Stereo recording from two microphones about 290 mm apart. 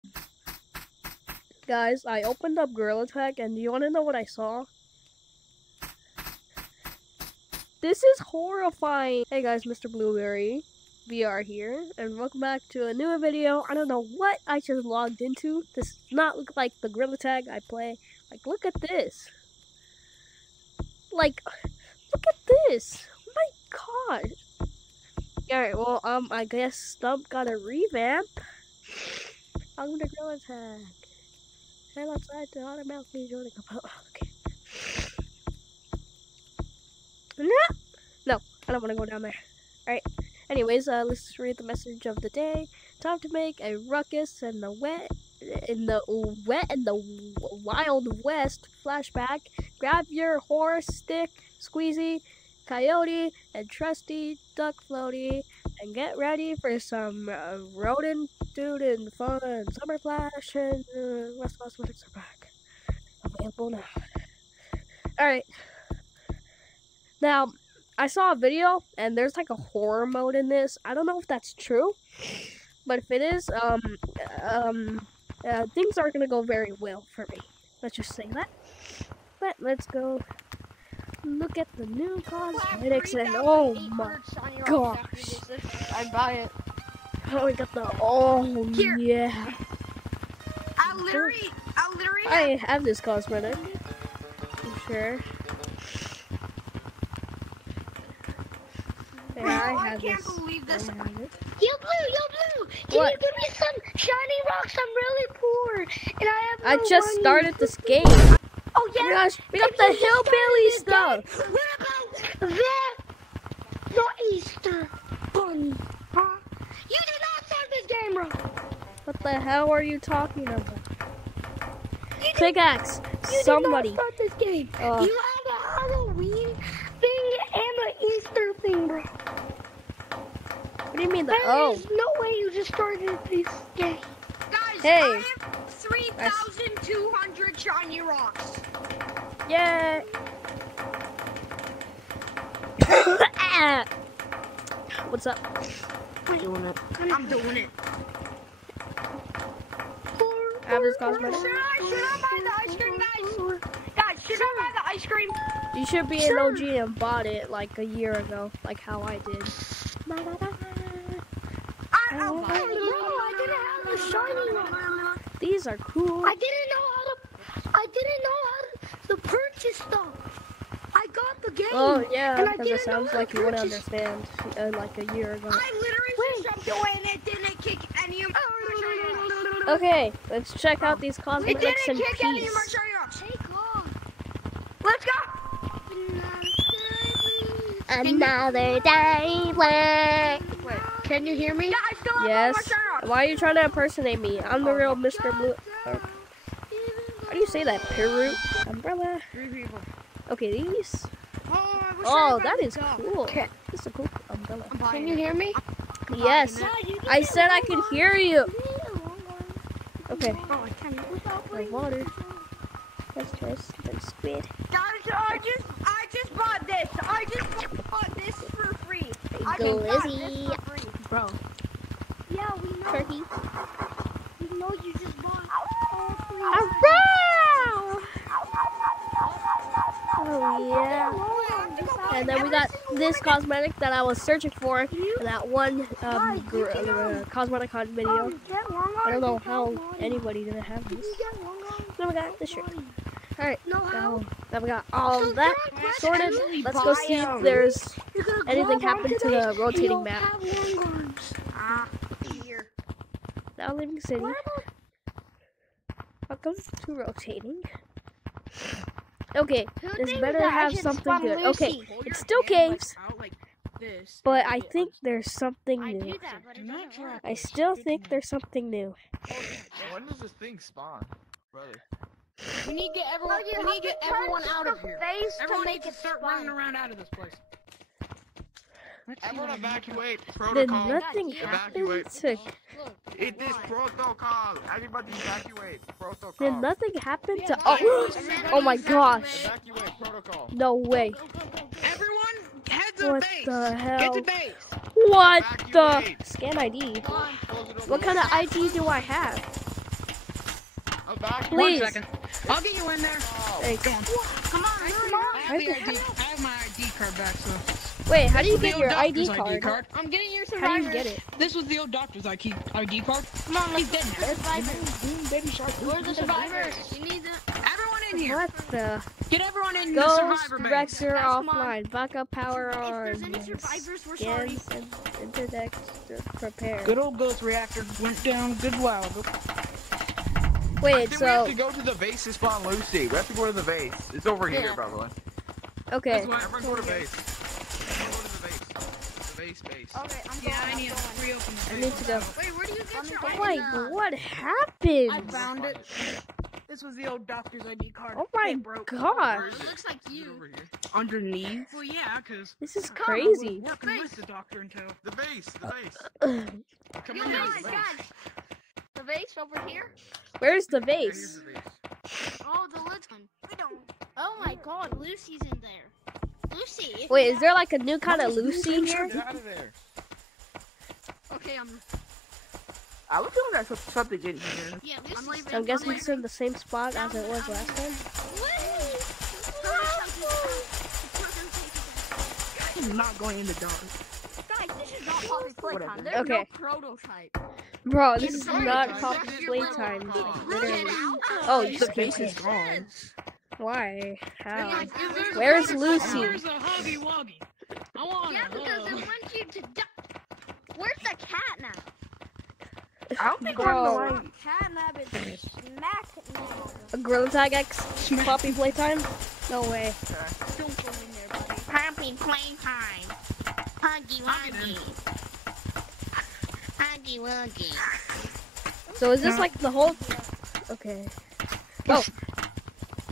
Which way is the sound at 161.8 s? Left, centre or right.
Centre.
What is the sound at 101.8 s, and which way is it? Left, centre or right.
Speech, centre.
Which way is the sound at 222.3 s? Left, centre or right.
Centre.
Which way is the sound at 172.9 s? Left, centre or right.
Right.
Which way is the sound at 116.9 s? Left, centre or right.
Right.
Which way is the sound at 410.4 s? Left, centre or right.
Centre.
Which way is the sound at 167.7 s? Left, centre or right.
Centre.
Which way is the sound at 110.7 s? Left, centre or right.
Centre.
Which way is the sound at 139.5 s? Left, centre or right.
Centre.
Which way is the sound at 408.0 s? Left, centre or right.
Left.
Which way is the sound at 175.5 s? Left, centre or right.
Right.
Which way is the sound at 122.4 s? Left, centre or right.
Centre.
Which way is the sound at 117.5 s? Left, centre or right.
Right.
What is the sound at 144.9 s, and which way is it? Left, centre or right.
Speech, centre.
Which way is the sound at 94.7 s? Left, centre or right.
Centre.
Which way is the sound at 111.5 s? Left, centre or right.
Right.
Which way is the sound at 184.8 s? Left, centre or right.
Centre.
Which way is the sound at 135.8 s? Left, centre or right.
Left.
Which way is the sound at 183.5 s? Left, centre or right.
Left.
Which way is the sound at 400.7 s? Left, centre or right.
Centre.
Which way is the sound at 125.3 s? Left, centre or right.
Centre.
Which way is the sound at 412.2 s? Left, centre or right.
Right.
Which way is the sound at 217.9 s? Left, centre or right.
Right.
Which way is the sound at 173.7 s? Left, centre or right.
Centre.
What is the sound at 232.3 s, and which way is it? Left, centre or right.
Speech, centre.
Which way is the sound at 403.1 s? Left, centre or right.
Centre.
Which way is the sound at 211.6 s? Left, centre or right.
Centre.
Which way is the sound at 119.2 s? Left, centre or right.
Centre.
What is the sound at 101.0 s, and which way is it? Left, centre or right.
Speech, centre.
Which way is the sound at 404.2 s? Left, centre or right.
Left.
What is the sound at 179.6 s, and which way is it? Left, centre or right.
Speech, centre.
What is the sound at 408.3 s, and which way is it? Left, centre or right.
Speech, centre.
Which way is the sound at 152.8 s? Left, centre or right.
Right.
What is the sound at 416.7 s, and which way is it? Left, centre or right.
Speech, left.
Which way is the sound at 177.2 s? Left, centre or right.
Left.